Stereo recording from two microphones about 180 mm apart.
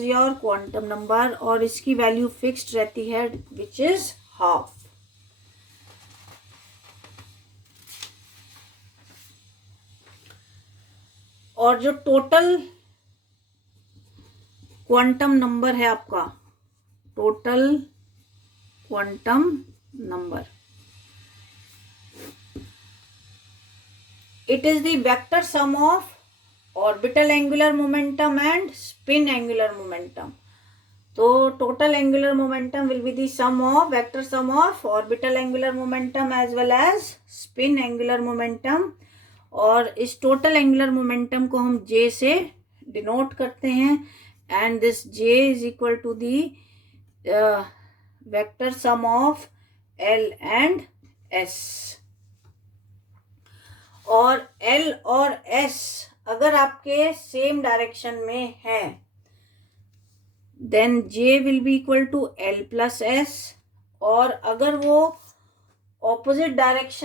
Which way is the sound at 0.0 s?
55° right (ahead or behind).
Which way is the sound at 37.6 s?
55° right (ahead or behind).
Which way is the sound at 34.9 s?
40° right (ahead or behind).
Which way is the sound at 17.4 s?
50° right (ahead or behind).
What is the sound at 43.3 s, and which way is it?
Speech, 50° right (ahead or behind).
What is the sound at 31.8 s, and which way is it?
Speech, 25° right (ahead or behind).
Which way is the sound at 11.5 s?
35° right (ahead or behind).